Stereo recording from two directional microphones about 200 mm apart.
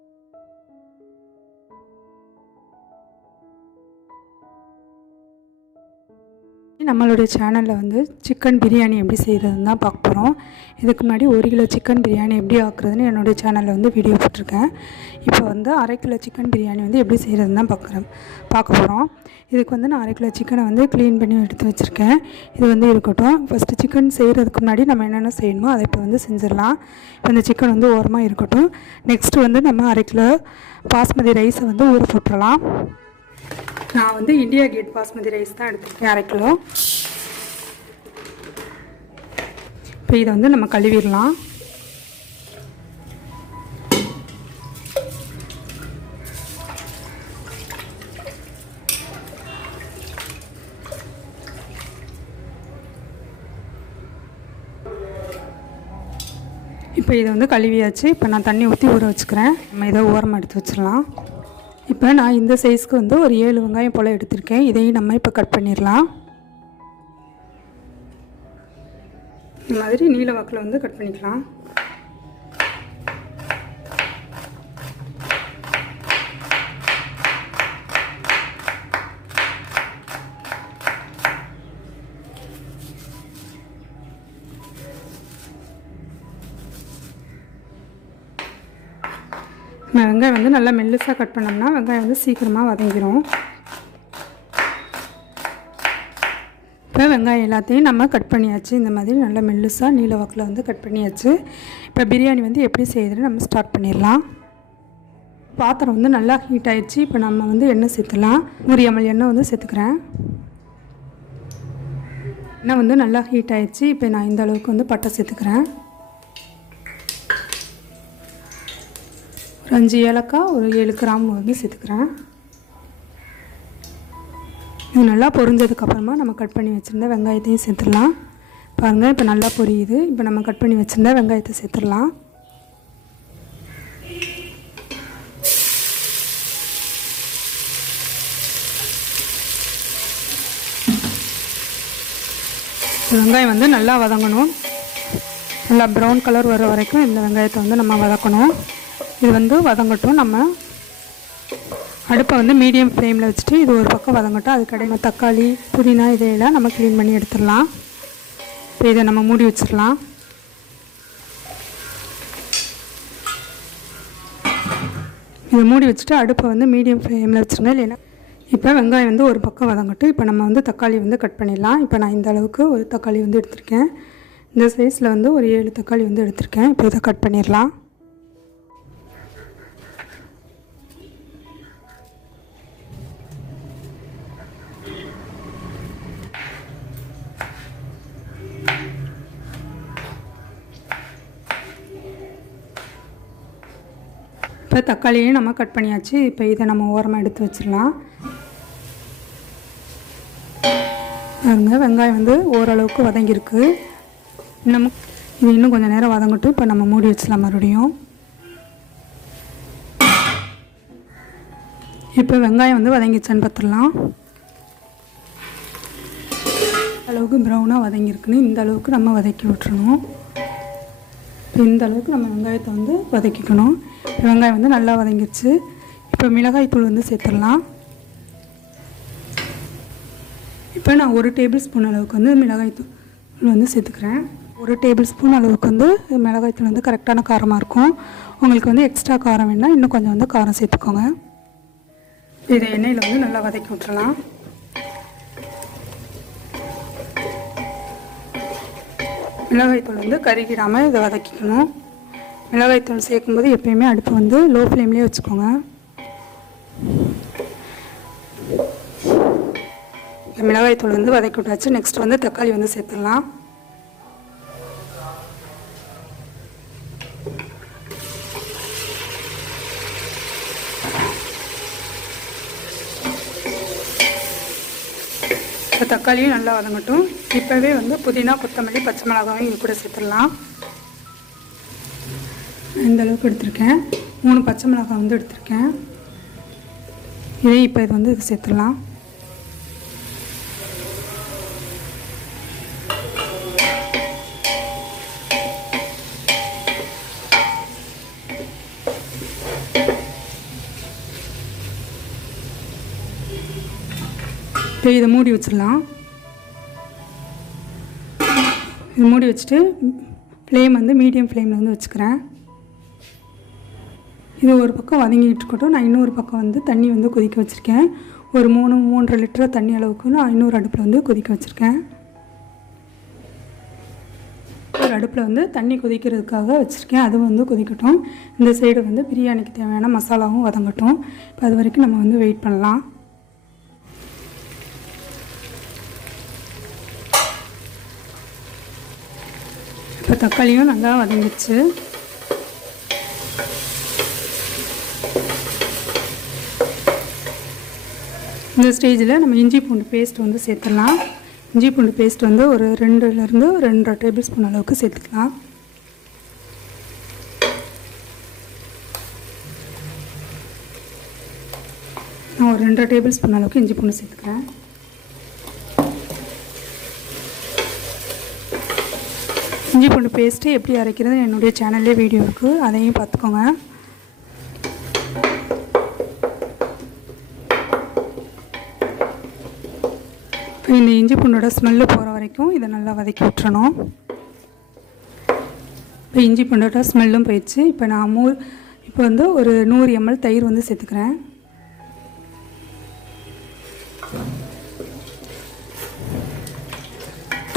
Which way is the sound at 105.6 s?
45° left (ahead or behind).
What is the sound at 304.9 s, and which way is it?
A woman's voice, 45° left (ahead or behind).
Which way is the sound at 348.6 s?
50° left (ahead or behind).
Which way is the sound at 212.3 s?
50° left (ahead or behind).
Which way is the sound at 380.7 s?
60° left (ahead or behind).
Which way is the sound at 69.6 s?
55° left (ahead or behind).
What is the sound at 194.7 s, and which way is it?
A woman's voice, 45° left (ahead or behind).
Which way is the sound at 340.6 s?
55° left (ahead or behind).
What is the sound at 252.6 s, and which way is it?
Speech, 55° left (ahead or behind).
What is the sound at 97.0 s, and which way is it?
A woman's voice, 50° left (ahead or behind).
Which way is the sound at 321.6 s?
45° left (ahead or behind).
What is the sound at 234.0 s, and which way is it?
Speech, 55° left (ahead or behind).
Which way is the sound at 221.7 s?
35° left (ahead or behind).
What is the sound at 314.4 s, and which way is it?
A woman's voice, 40° left (ahead or behind).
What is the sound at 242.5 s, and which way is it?
Speech, 50° left (ahead or behind).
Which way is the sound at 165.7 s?
55° left (ahead or behind).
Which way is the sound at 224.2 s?
50° left (ahead or behind).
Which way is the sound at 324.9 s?
40° left (ahead or behind).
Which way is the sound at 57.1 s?
55° left (ahead or behind).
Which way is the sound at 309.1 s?
45° left (ahead or behind).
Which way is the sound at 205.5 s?
50° left (ahead or behind).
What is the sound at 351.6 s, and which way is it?
A woman's voice, 50° left (ahead or behind).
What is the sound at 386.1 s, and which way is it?
A woman's voice, 50° left (ahead or behind).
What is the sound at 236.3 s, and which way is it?
Speech, 55° left (ahead or behind).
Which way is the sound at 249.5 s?
55° left (ahead or behind).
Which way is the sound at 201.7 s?
50° left (ahead or behind).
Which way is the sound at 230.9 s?
55° left (ahead or behind).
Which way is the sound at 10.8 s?
55° left (ahead or behind).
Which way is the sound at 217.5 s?
45° left (ahead or behind).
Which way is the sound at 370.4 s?
60° left (ahead or behind).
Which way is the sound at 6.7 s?
55° left (ahead or behind).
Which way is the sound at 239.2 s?
50° left (ahead or behind).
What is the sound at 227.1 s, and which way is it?
Speech, 45° left (ahead or behind).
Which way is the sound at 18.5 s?
55° left (ahead or behind).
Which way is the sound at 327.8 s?
35° left (ahead or behind).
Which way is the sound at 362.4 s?
45° left (ahead or behind).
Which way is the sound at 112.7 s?
50° left (ahead or behind).